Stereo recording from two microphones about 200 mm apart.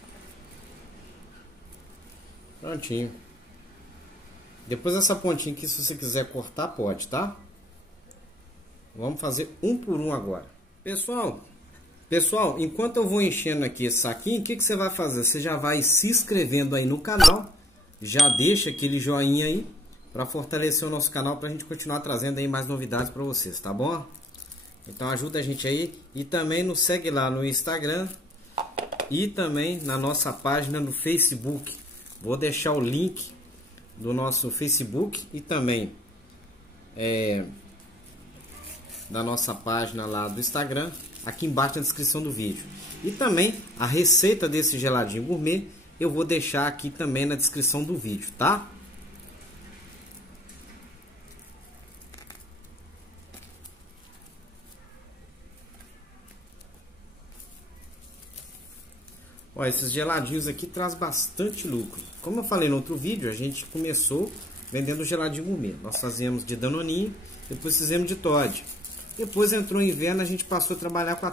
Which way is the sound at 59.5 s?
10° left (ahead or behind).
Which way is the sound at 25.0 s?
20° left (ahead or behind).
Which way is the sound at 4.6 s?
20° left (ahead or behind).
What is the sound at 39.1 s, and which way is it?
Speech, 20° left (ahead or behind).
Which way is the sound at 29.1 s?
15° left (ahead or behind).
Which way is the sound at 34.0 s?
15° left (ahead or behind).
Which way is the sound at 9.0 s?
15° left (ahead or behind).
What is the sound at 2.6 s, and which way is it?
Speech, 15° left (ahead or behind).